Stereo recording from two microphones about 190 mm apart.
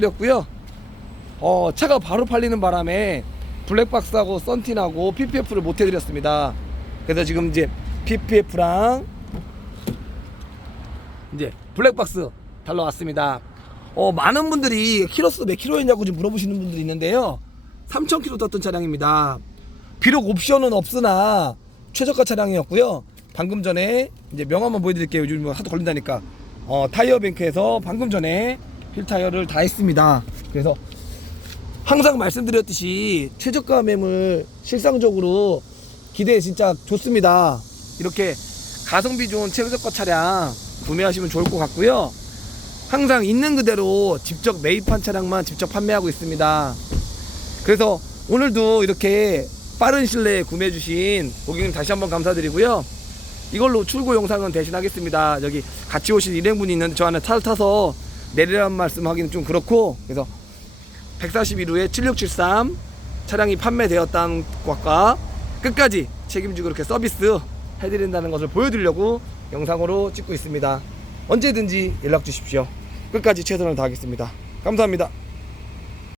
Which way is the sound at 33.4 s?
60° left (ahead or behind).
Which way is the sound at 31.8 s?
35° left (ahead or behind).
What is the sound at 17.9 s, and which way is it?
Speech, 15° right (ahead or behind).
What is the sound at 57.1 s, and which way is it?
Speech, centre (ahead or behind).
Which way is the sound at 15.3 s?
35° left (ahead or behind).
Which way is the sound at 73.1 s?
Centre (ahead or behind).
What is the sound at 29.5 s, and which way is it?
Speech, 65° left (ahead or behind).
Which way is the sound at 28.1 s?
30° left (ahead or behind).